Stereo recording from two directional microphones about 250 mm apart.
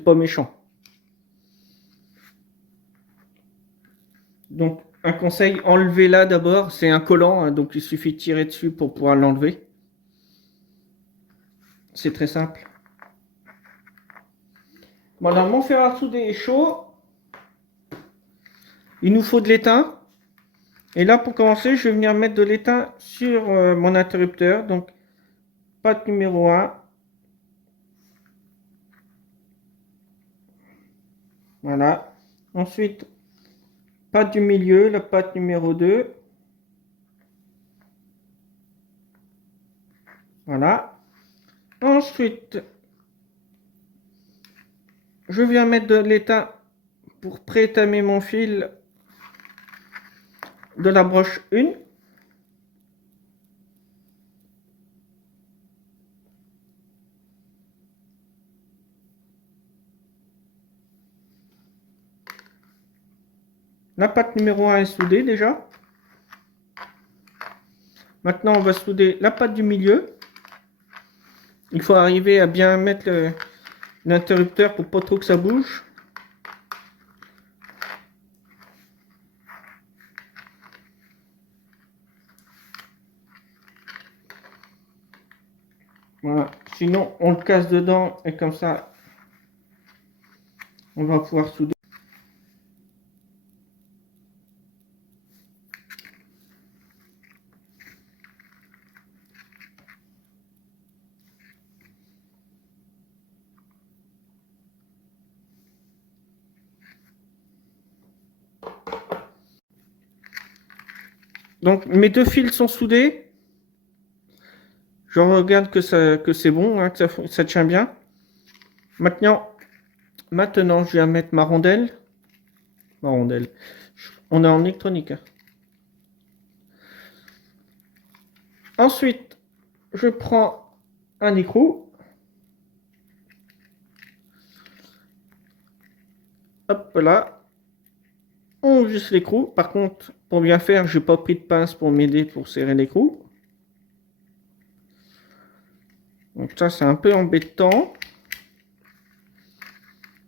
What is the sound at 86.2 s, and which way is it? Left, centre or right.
Speech, left.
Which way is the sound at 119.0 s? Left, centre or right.
Left.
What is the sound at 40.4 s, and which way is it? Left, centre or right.
Speech, left.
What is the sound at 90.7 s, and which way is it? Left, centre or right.
Speech, left.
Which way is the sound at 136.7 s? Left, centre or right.
Left.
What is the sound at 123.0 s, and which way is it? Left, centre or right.
Speech, left.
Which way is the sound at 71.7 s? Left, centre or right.
Left.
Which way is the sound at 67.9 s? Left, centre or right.
Left.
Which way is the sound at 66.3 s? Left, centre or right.
Centre.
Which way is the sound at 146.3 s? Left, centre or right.
Left.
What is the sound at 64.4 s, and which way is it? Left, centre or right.
Speech, left.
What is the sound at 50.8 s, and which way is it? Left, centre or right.
Speech, left.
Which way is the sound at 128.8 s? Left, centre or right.
Left.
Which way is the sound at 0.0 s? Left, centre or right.
Left.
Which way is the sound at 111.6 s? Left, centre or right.
Left.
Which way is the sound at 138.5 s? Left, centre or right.
Left.